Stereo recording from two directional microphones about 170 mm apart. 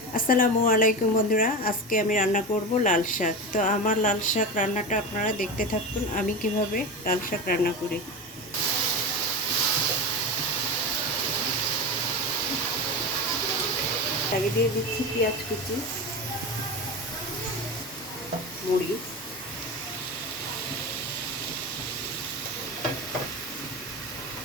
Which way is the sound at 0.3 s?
55° left (ahead or behind).